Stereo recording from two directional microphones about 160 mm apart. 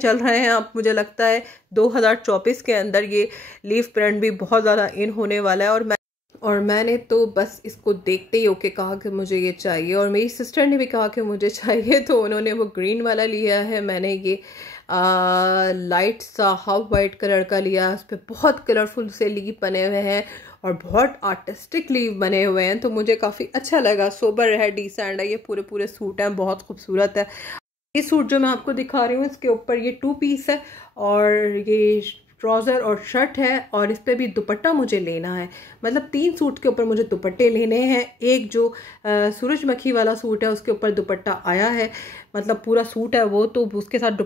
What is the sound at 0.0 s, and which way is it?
A woman's voice, 5° left (ahead or behind).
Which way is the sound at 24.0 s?
55° right (ahead or behind).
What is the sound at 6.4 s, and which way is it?
Speech, 20° left (ahead or behind).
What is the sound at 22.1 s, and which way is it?
Speech, 20° left (ahead or behind).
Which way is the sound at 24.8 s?
5° left (ahead or behind).